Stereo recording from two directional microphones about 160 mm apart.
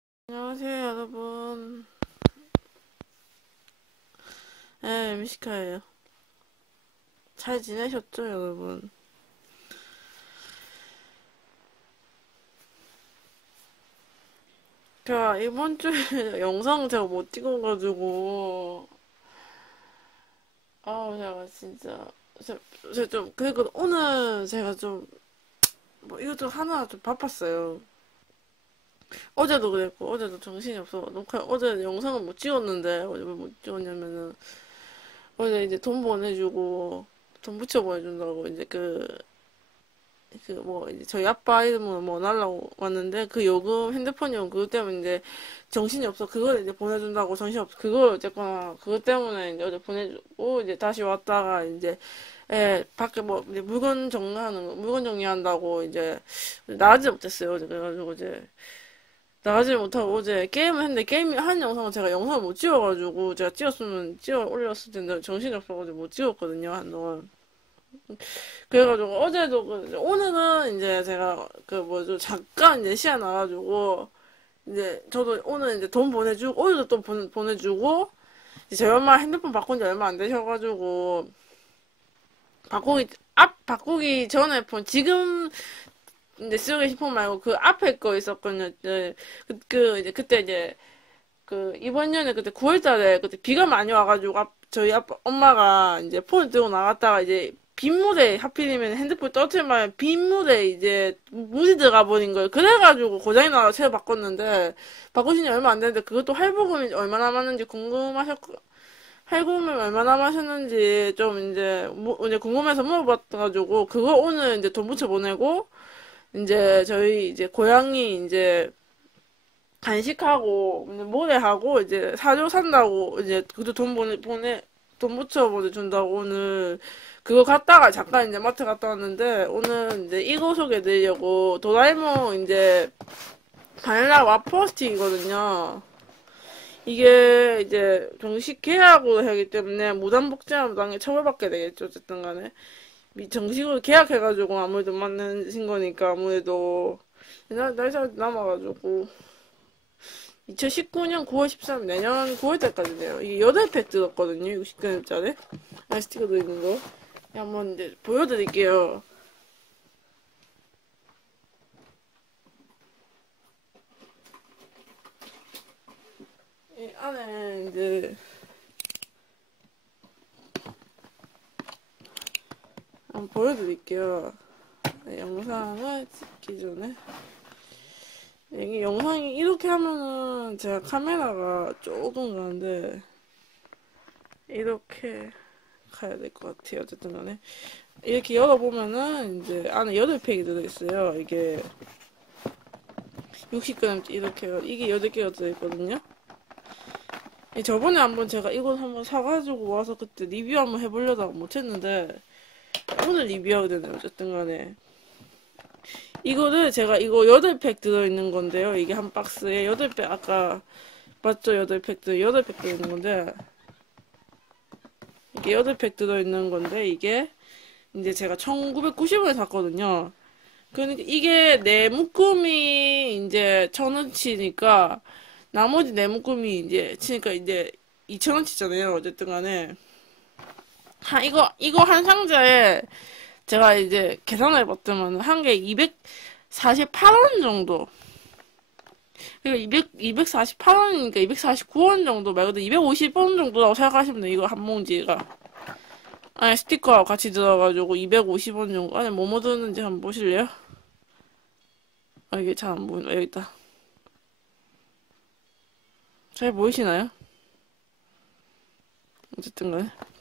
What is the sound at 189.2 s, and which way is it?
Speech, 30° right (ahead or behind).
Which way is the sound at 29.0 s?
25° right (ahead or behind).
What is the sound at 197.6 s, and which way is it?
Speech, 35° right (ahead or behind).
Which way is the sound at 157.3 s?
35° right (ahead or behind).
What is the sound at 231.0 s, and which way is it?
Speech, 40° right (ahead or behind).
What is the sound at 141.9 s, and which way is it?
Speech, 10° right (ahead or behind).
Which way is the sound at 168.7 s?
15° right (ahead or behind).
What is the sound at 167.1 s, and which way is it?
Speech, 20° right (ahead or behind).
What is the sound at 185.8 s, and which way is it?
Speech, 25° right (ahead or behind).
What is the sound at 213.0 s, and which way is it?
Speech, 45° right (ahead or behind).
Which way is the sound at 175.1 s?
20° right (ahead or behind).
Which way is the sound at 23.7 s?
15° right (ahead or behind).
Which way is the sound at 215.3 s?
40° right (ahead or behind).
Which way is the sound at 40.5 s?
15° right (ahead or behind).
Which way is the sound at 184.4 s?
5° right (ahead or behind).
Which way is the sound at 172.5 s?
25° right (ahead or behind).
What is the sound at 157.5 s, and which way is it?
Speech, 10° right (ahead or behind).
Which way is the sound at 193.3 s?
35° right (ahead or behind).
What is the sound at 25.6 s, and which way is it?
Speech, 20° right (ahead or behind).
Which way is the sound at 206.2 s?
35° right (ahead or behind).